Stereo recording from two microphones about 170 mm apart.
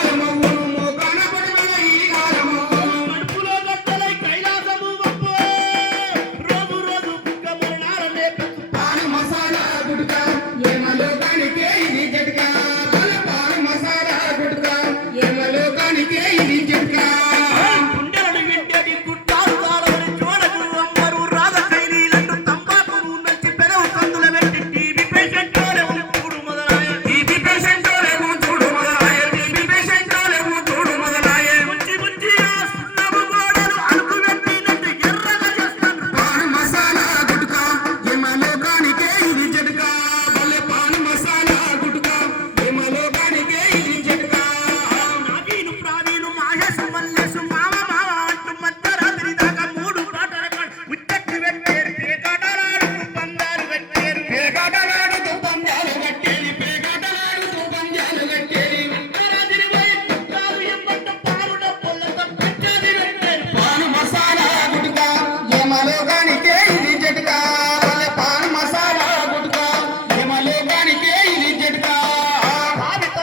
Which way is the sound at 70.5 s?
65° left (ahead or behind).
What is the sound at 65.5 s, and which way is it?
Music, 25° right (ahead or behind).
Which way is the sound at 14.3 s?
60° right (ahead or behind).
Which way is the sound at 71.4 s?
55° left (ahead or behind).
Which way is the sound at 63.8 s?
60° right (ahead or behind).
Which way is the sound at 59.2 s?
90° right.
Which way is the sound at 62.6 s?
85° right.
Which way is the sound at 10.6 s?
35° right (ahead or behind).